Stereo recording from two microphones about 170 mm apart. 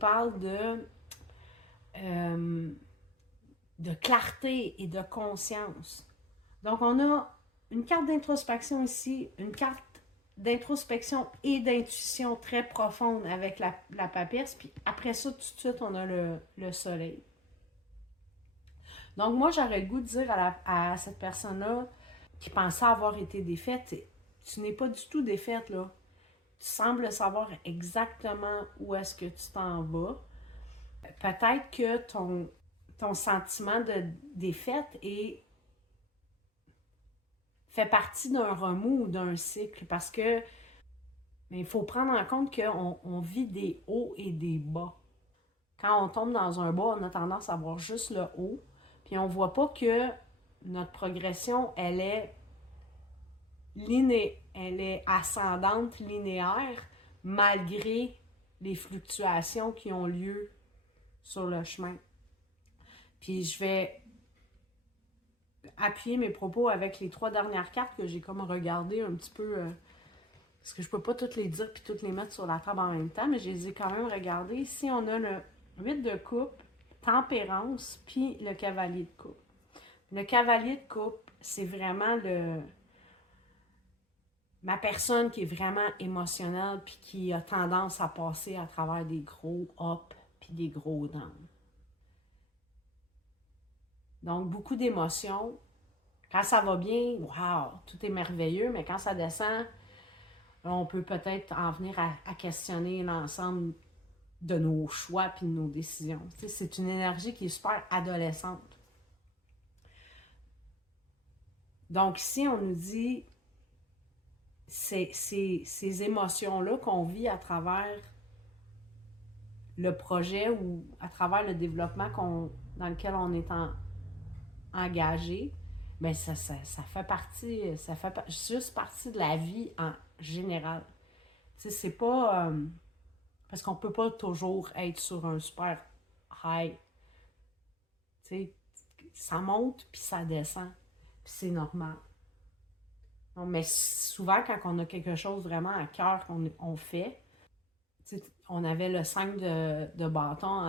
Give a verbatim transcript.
parle de, euh, de clarté et de conscience. Donc, on a une carte d'introspection ici, une carte d'introspection et d'intuition très profonde avec la, la papyrus. Puis après ça, tout de suite, on a le, le soleil. Donc, moi, j'aurais le goût de dire à, la, à cette personne-là qui pensait avoir été défaite, tu n'es pas du tout défaite, là. Tu sembles savoir exactement où est-ce que tu t'en vas. Peut-être que ton, ton sentiment de défaite est, fait partie d'un remous ou d'un cycle, parce que mais il faut prendre en compte qu'on on vit des hauts et des bas. Quand on tombe dans un bas, on a tendance à voir juste le haut, puis on ne voit pas que notre progression, elle est, liné... elle est ascendante, linéaire, malgré les fluctuations qui ont lieu sur le chemin. Puis je vais appuyer mes propos avec les trois dernières cartes que j'ai comme regardées un petit peu, euh, parce que je ne peux pas toutes les dire puis toutes les mettre sur la table en même temps, mais je les ai quand même regardées. Ici, on a le huit de coupe, tempérance, puis le cavalier de coupe. Le cavalier de coupe, c'est vraiment le ma personne qui est vraiment émotionnelle puis qui a tendance à passer à travers des gros up puis des gros down. Donc, beaucoup d'émotions. Quand ça va bien, wow, tout est merveilleux, mais quand ça descend, on peut peut-être en venir à, à questionner l'ensemble de nos choix puis de nos décisions. Tu sais, c'est une énergie qui est super adolescente. Donc ici, on nous dit c'est, c'est, ces émotions-là qu'on vit à travers le projet ou à travers le développement qu'on, dans lequel on est en, engagé, bien ça, ça, ça fait partie, ça fait juste partie de la vie en général. Tu sais, c'est pas... Euh, parce qu'on peut pas toujours être sur un super high. Tu sais, ça monte puis ça descend. Puis c'est normal. Non, mais souvent, quand on a quelque chose vraiment à cœur qu'on on fait, on avait le cinq de, de bâton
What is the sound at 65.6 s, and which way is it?
Speech, 30° left (ahead or behind).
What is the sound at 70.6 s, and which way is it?
Speech, 25° left (ahead or behind).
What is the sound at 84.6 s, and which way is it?
Speech, 35° left (ahead or behind).